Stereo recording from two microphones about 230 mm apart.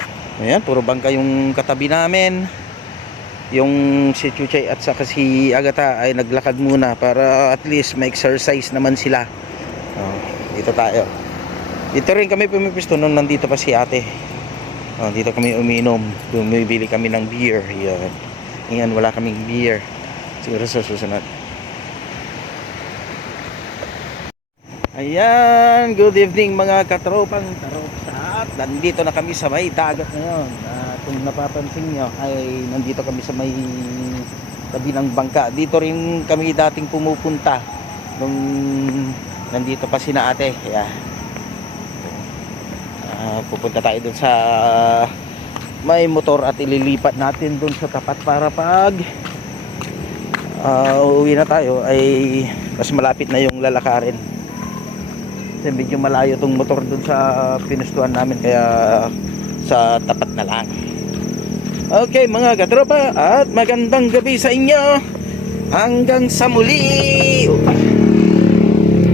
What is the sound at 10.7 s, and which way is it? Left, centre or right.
Speech, left.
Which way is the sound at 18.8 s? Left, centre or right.
Left.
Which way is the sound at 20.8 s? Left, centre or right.
Left.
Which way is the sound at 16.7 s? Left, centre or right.
Left.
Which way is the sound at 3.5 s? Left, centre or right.
Left.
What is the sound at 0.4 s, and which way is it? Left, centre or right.
Speech, left.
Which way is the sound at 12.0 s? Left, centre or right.
Left.